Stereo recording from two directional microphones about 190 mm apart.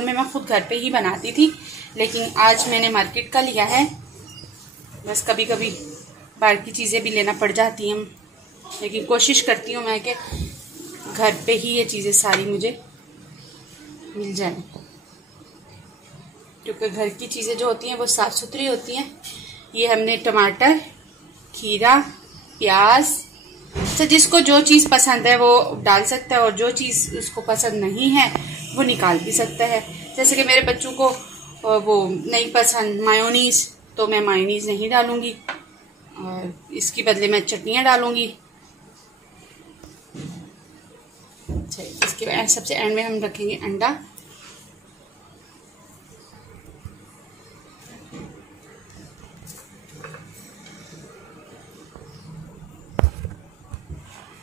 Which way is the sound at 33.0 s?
15° right (ahead or behind).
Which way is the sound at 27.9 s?
15° right (ahead or behind).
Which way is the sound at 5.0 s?
15° right (ahead or behind).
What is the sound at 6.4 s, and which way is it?
A woman's voice, 5° right (ahead or behind).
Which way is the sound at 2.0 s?
15° right (ahead or behind).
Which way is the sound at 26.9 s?
Centre (ahead or behind).